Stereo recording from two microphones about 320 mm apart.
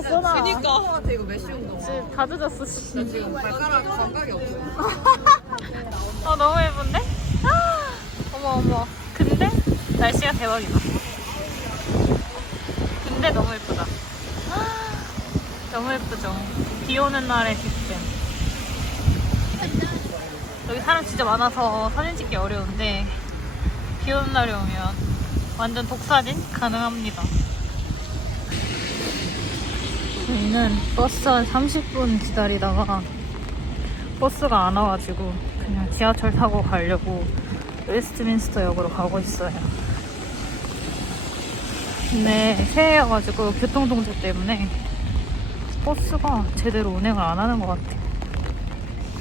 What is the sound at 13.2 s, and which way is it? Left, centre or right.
Speech, centre.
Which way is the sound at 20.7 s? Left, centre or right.
Centre.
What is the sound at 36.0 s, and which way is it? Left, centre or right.
Speech, centre.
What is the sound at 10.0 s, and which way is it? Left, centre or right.
Speech, centre.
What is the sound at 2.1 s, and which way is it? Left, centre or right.
Speech, centre.